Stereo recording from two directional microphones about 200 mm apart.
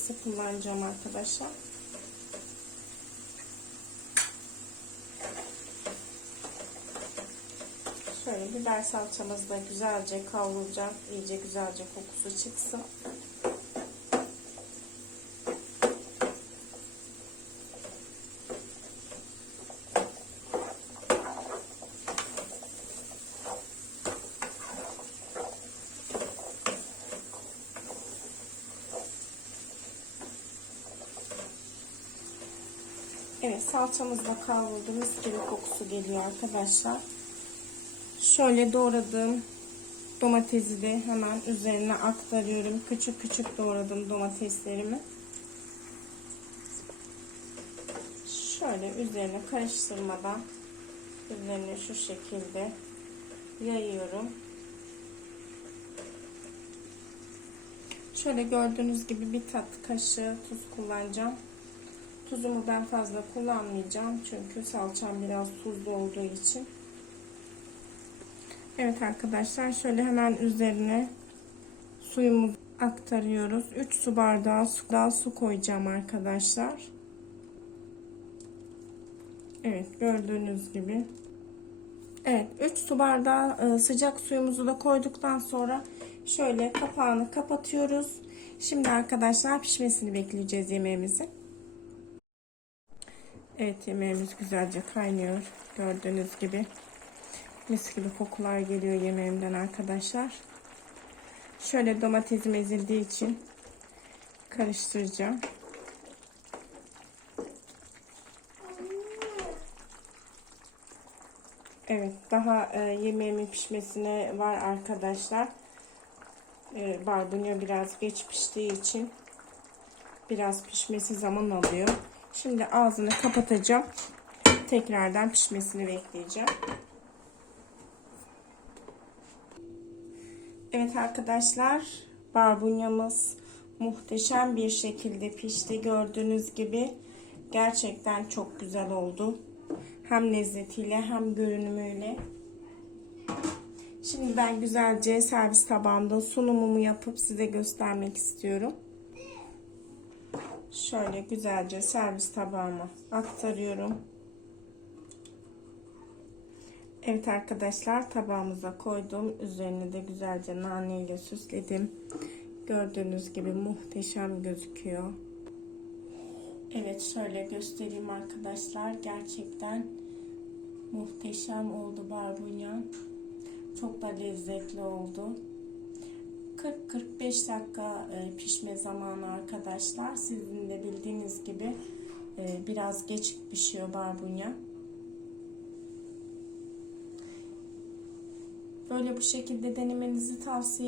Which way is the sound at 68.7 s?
50° left (ahead or behind).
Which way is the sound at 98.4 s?
50° left (ahead or behind).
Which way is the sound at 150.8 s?
30° left (ahead or behind).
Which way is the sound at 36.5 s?
40° left (ahead or behind).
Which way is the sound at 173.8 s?
25° right (ahead or behind).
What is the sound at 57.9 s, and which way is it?
Speech, 50° left (ahead or behind).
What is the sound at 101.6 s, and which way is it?
Speech, 55° left (ahead or behind).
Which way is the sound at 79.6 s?
40° left (ahead or behind).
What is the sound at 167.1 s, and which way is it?
Speech, 25° right (ahead or behind).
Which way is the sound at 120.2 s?
35° left (ahead or behind).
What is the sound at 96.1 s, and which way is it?
Speech, 55° left (ahead or behind).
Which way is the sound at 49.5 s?
35° left (ahead or behind).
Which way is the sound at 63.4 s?
50° left (ahead or behind).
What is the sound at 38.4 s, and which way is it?
Speech, 50° left (ahead or behind).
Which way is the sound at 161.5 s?
50° left (ahead or behind).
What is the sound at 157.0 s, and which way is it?
A woman's voice, 40° left (ahead or behind).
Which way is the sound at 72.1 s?
45° left (ahead or behind).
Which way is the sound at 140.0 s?
45° left (ahead or behind).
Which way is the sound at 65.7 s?
35° left (ahead or behind).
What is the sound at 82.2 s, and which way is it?
A woman's voice, 50° left (ahead or behind).